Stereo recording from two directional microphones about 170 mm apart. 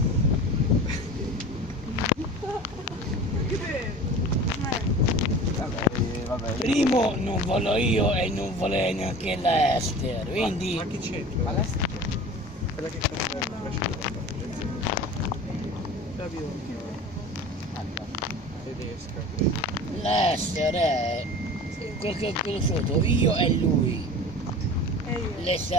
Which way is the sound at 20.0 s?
35° left (ahead or behind).